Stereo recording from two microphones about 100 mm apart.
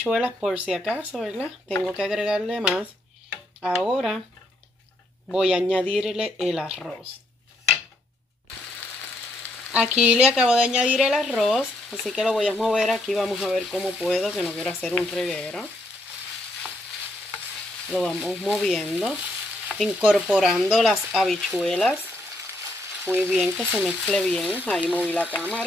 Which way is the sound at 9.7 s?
10° right (ahead or behind).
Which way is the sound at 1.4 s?
20° left (ahead or behind).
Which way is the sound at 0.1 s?
5° right (ahead or behind).